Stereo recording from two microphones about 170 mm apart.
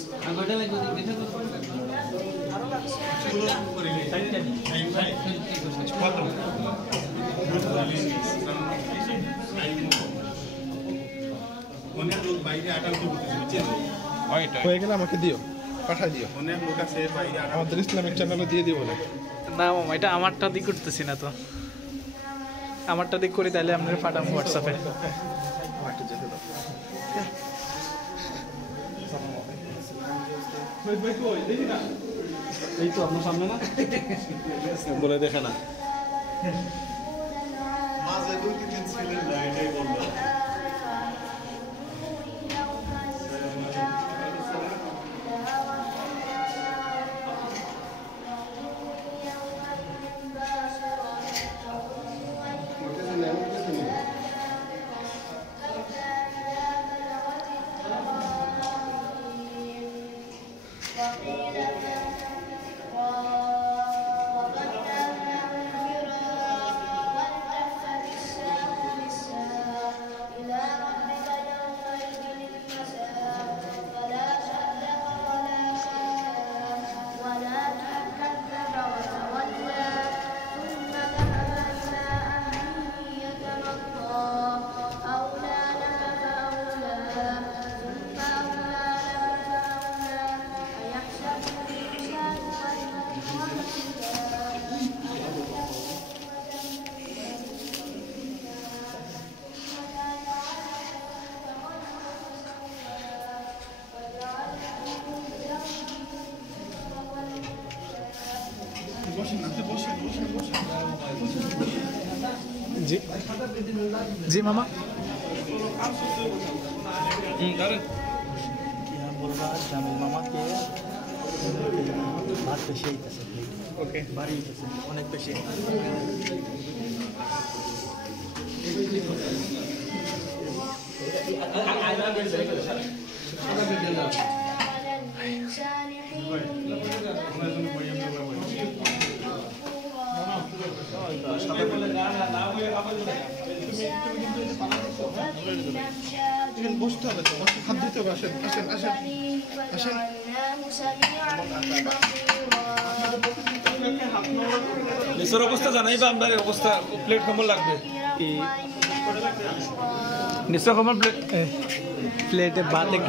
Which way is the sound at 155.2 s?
40° right (ahead or behind).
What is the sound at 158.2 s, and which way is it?
Speech, 20° right (ahead or behind).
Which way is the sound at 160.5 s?
15° left (ahead or behind).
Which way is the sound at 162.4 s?
15° right (ahead or behind).